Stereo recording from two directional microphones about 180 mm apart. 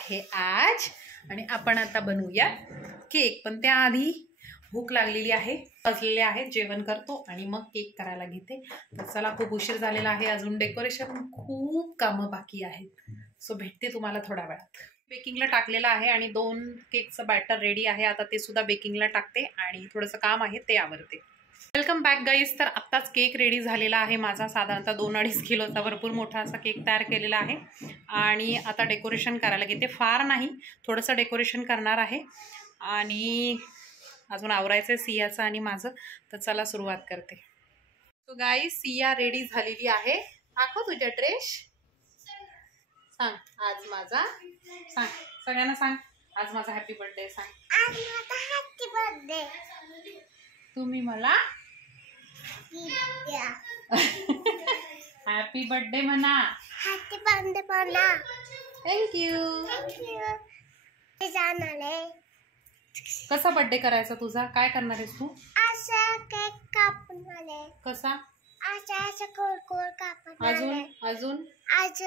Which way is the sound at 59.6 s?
5° left (ahead or behind).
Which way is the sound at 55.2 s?
30° right (ahead or behind).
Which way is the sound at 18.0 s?
Centre (ahead or behind).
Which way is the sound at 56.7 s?
10° left (ahead or behind).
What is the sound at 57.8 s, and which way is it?
A child's voice, 5° left (ahead or behind).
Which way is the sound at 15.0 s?
Centre (ahead or behind).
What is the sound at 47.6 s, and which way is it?
A child's voice, 5° right (ahead or behind).